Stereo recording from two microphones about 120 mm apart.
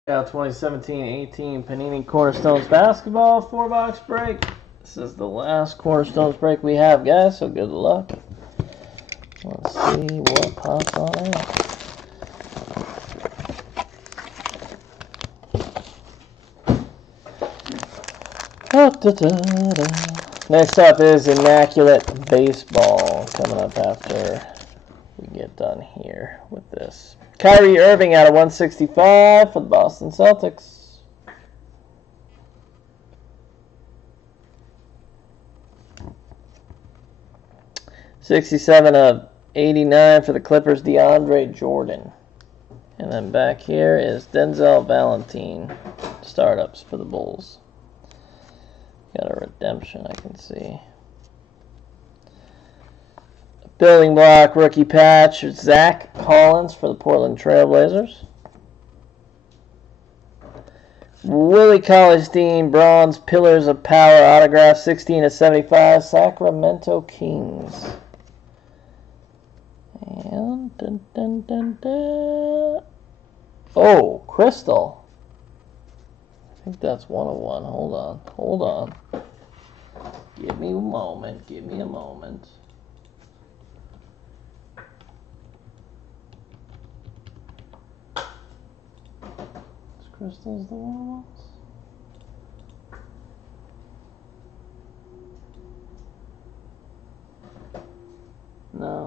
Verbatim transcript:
twenty seventeen eighteen Panini Cornerstones Basketball four box break. This is the last Cornerstones break we have, guys, so good luck. Let's see what pops on out. Oh, da, da, da. Next up is Immaculate Baseball, coming up after we get done here with this. Kyrie Irving out of one sixty-five for the Boston Celtics. sixty-seven of eighty-nine for the Clippers, DeAndre Jordan. And then back here is Denzel Valentine, startups for the Bulls. Got a redemption I can see. Building block rookie patch, Zach Collins for the Portland Trailblazers. Willie Cauley-Stein, bronze Pillars of Power autograph, sixteen of seventy-five, Sacramento Kings. And dun, dun, dun, dun. Oh, Crystal. I think that's one oh one. Hold on, hold on. Give me a moment. Give me a moment. Crystal's the one oh ones. No.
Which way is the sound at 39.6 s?
Centre (ahead or behind).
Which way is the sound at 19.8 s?
Centre (ahead or behind).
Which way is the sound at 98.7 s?
35° right (ahead or behind).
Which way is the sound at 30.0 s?
40° right (ahead or behind).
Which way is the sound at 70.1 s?
Centre (ahead or behind).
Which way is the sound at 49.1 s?
5° right (ahead or behind).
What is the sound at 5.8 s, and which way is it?
Speech, 25° right (ahead or behind).